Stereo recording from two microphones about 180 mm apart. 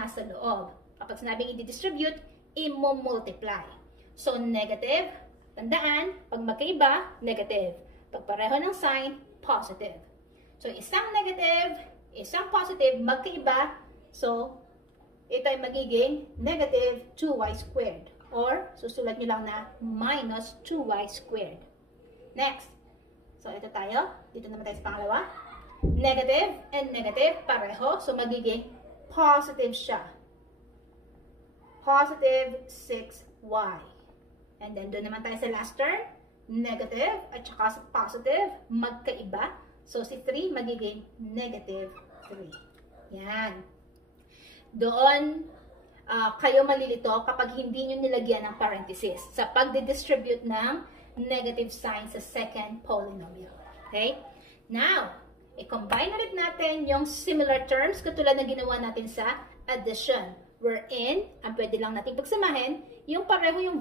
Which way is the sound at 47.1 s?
20° right (ahead or behind).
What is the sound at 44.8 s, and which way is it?
A woman's voice, 45° right (ahead or behind).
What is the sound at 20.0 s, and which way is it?
A woman's voice, 45° right (ahead or behind).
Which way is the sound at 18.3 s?
40° right (ahead or behind).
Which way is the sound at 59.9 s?
40° right (ahead or behind).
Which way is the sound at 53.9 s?
50° right (ahead or behind).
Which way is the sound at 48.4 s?
45° right (ahead or behind).